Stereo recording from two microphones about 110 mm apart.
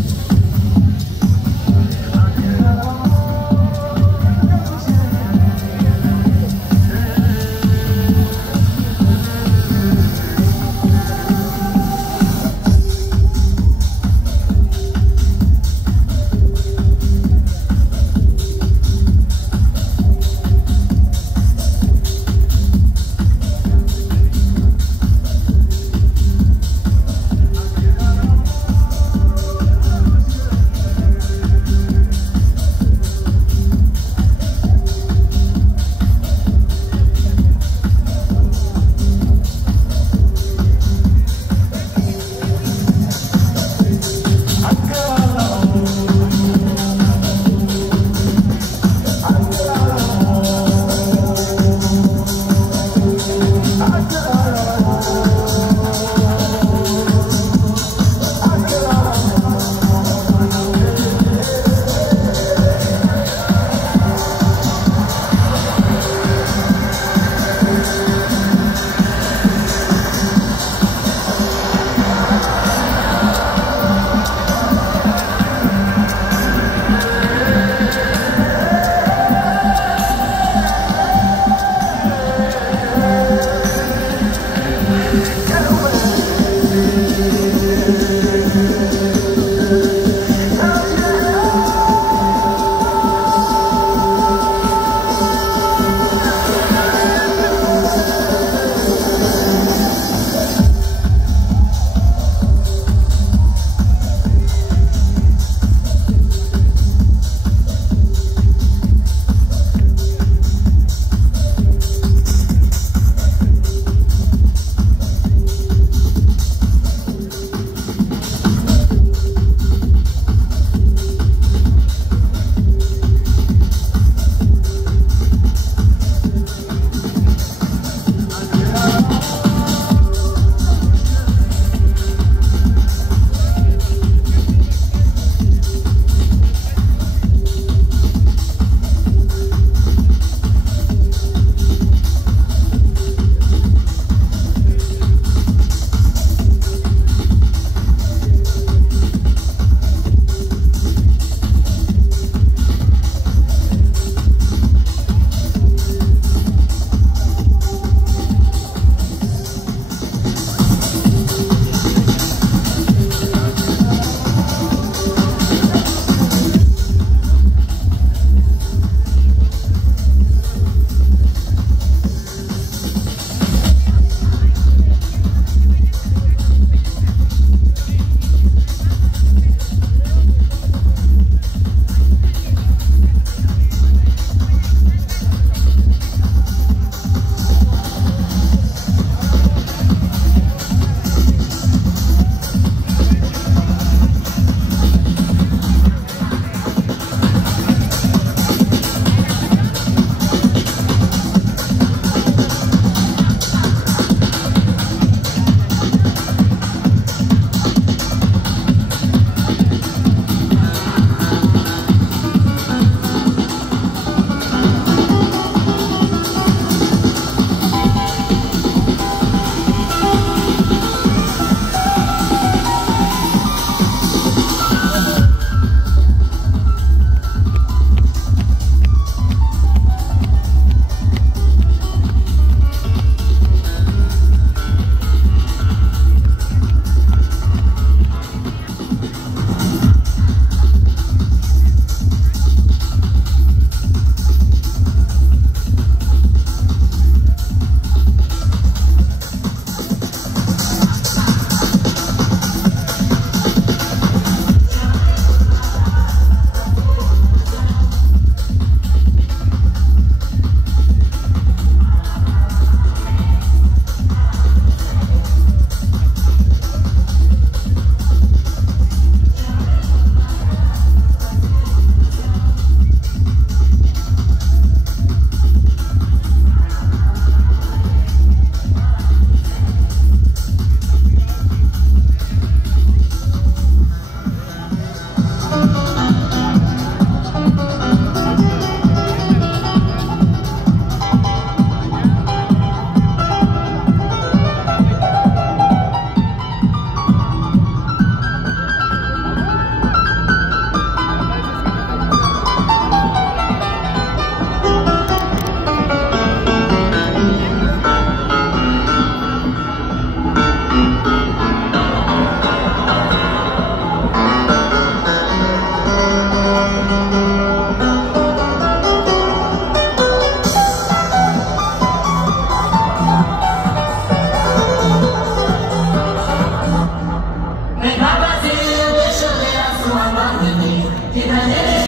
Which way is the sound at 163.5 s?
40° left (ahead or behind).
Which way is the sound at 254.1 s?
30° left (ahead or behind).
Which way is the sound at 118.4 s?
20° right (ahead or behind).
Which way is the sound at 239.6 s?
30° right (ahead or behind).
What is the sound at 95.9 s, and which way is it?
Music, 30° right (ahead or behind).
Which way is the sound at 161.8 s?
30° right (ahead or behind).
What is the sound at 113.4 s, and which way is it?
Music, 40° left (ahead or behind).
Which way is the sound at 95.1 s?
35° left (ahead or behind).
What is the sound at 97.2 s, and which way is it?
Music, 35° left (ahead or behind).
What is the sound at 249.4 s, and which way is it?
Music, 30° right (ahead or behind).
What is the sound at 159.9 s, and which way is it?
Music, 30° left (ahead or behind).